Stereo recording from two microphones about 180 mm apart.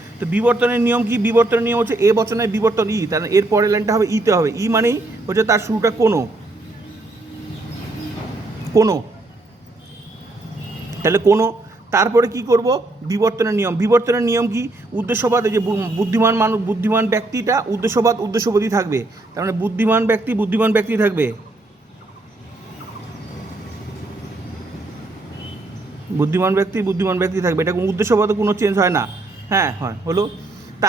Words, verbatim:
তো বিবর্তনের নিয়ম কি? বিবর্তনের নিয়ম হচ্ছে এ বচনের বিবর্তন ই, তাহলে এর পরের লাইনটা হবে ইতে হবে। ই মানেই হচ্ছে তার শুরুটা কোনো কোনো, তাহলে কোনো। তারপরে কি করব? বিবর্তনের নিয়ম। বিবর্তনের নিয়ম কি? উদ্দেশ্যবাদ, এই যে বুদ্ধিমান মানুষ, বুদ্ধিমান ব্যক্তিটা উদ্দেশ্যবাদ উদ্দেশ্যবাদী থাকবে, তার মানে বুদ্ধিমান ব্যক্তি বুদ্ধিমান ব্যক্তি থাকবে, বুদ্ধিমান ব্যক্তি বুদ্ধিমান ব্যক্তি থাকবে, এটা কোনো উদ্দেশ্যবাদে কোনো চেঞ্জ হয় না। হ্যাঁ হয় হলো।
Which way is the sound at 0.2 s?
10° right (ahead or behind).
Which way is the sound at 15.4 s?
15° right (ahead or behind).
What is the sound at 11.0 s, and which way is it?
A man's voice, 15° right (ahead or behind).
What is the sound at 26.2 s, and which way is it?
A man's voice, 15° right (ahead or behind).